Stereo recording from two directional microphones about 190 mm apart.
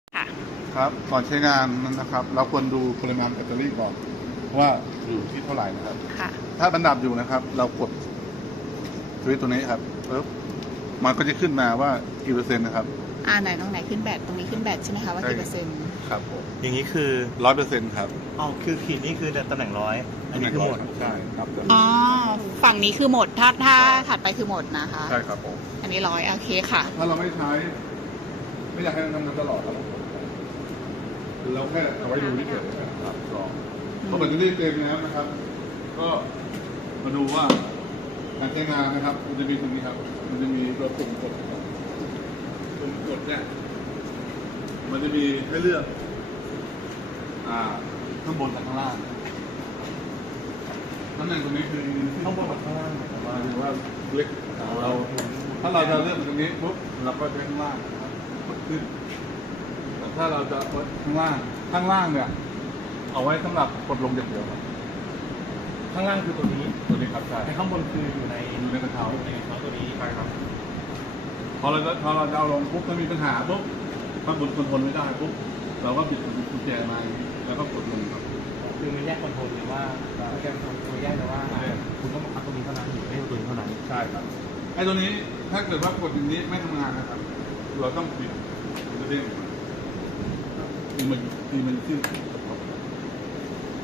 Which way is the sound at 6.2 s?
5° right (ahead or behind).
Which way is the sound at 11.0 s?
20° right (ahead or behind).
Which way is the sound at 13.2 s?
25° right (ahead or behind).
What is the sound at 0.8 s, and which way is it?
Speech, 15° right (ahead or behind).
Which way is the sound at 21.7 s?
40° right (ahead or behind).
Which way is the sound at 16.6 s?
25° right (ahead or behind).